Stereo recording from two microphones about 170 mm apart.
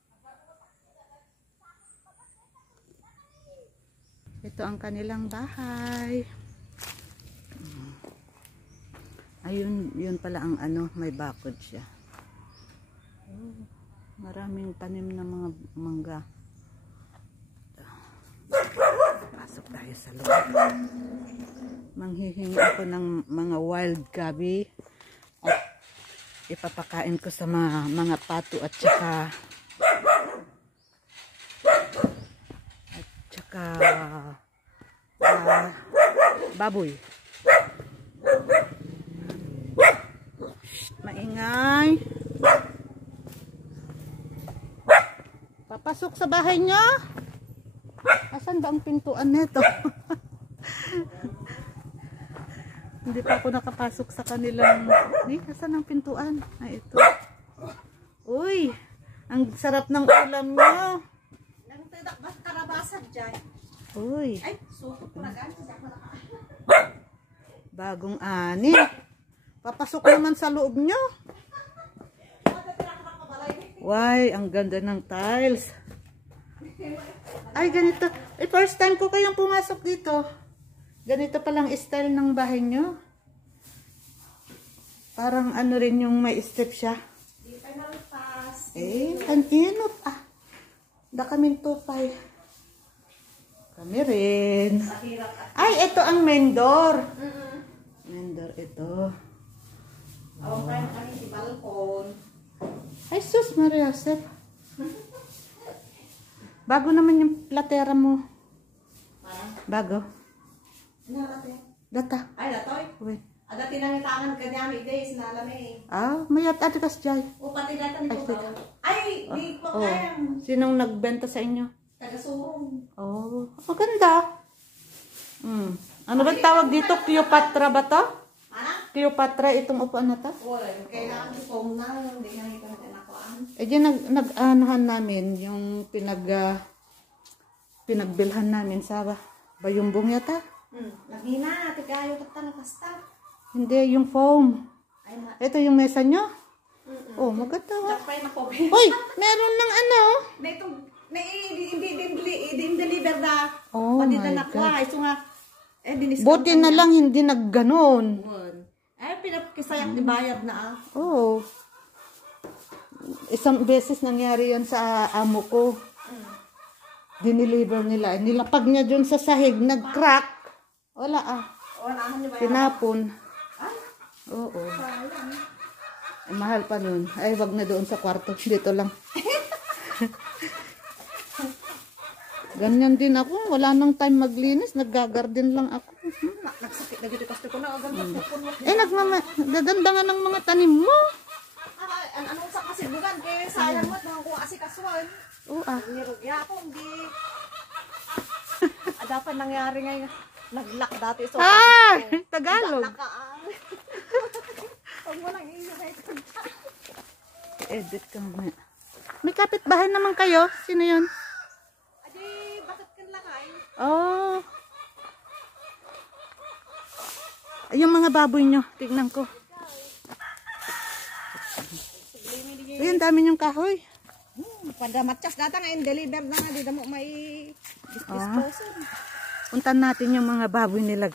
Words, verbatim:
Ito ang kanilang bahay. Ayun, yun pala ang ano, may bakod siya. Oh, maraming tanim na mga mangga. Pasok tayo sa loob. Manghihingi ako ng mga wild gabi at ipapakain ko sa mga, mga pato at saka at saka uh, baboy. Shh, maingay. Papasok sa bahay niya. Asan ba ang pintuan nito? Hindi pa ako nakapasok sa kanilang... Ay, asan ang pintuan? Ay, ito. Uy! Ang sarap ng ulam nyo. Nang tidak ba karabasan dyan? Uy! Ay, sukot ko na gan. Bagong ani. Papasok naman sa loob nyo. Why, ang ganda ng tiles. Ay, ganito. Eh, first time ko kayang pumasok dito. Ganito palang style ng bahay nyo. Parang ano rin yung may step siya. Di pa nalpas. Eh, ang inot ah. Da kaming tupay. Kami rin. Ay, ito ang main door. Mm-hmm. Main door ito. Oh, oh. Kami si balkon. Ay, sus, Maria Josep. Bago naman yung platera mo. Bago. Ano natin? Data. Ay, datoy? Wait. Ada tinangitangan kanyami days na alam eh. Ah, mayat ati kas jay. O, pati data nito. Ay, di ko oh. Kayang. Sinong nagbenta sa inyo? Taga-surong. Oh, maganda. Hmm. Ano ba tawag dito? Cleopatra ba to? Ano? Cleopatra itong upuan na to? Oo, kailangan itong na. Hindi nga ito nakuhaan. Eh, di nag-anuhan namin yung pinag uh, pinagbilhan namin sa Bayumbong yata. Hmm. Lagi na, tigayo ka talakasta. Hindi, yung foam. Ay, ito yung mesa nyo. Mm -mm. Oh, maganda. Uy, meron ng ano. May itong, may i-deliver na. Oh my God. So nga, eh, buti na lang hindi nagganon. Eh, pinapkisayak di bayad na ah. Oo. Oh. Isang beses nangyari yan sa amo ko. Mm. Dineliver nila. Nilapag niya dun sa sahig, nag-crack. Wala ah. Tinapon. Oo. Ay, mahal pa nun. Ay, wag na doon sa kwarto. Dito lang. Ganyan din ako. Wala nang time maglinis. Naggagarden lang ako. Nagsakit na dito kasi ko na. Eh, nagmamagaganda nga ng mga tanim mo. Anong sa kasibugan? Kaya sayang mo. Mga kung asikaswan. Oo ah. Nirugya ako. Hindi. Dapat nangyari ngayon. Nag-lock dati. So, ay! Tagalog. Huwag mo lang i-edit. Edit ka mamaya. May kapitbahay naman kayo? Sino yun? Adi, bakit kan lang ay? Oh. Yung mga baboy nyo. Tignan ko. Ayun, dami yung kahoy. Hmm, pada matchas data ngayon. Deliver na nga. Di na mo may disposal. Ah. Puntan natin yung mga baboy nila.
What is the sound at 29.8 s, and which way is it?
Dog, 30° left (ahead or behind).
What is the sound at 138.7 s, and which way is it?
Speech, 10° left (ahead or behind).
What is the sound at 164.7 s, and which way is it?
Speech, 15° left (ahead or behind).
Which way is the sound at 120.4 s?
10° right (ahead or behind).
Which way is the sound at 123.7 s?
20° right (ahead or behind).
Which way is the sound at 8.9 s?
15° left (ahead or behind).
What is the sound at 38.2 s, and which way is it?
Dog, 70° left (ahead or behind).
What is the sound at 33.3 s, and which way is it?
Dog, centre (ahead or behind).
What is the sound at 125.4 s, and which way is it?
Speech, 10° right (ahead or behind).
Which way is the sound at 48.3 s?
25° left (ahead or behind).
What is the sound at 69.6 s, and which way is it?
Speech, 20° left (ahead or behind).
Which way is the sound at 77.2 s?
5° left (ahead or behind).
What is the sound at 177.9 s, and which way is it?
Speech, 45° left (ahead or behind).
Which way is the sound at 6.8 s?
15° left (ahead or behind).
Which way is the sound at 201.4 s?
5° left (ahead or behind).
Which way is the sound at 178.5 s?
25° left (ahead or behind).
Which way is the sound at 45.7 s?
25° left (ahead or behind).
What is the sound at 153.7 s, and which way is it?
Speech, 5° left (ahead or behind).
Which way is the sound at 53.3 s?
15° left (ahead or behind).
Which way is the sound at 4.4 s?
5° right (ahead or behind).